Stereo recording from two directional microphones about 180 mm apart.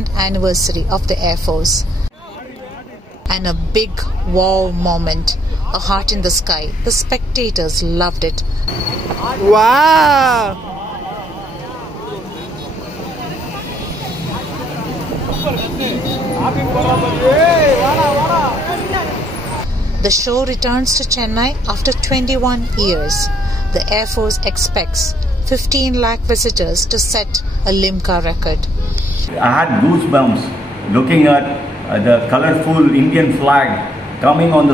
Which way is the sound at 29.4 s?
5° right (ahead or behind).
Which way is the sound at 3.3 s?
20° right (ahead or behind).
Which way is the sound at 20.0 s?
20° right (ahead or behind).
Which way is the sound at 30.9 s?
10° right (ahead or behind).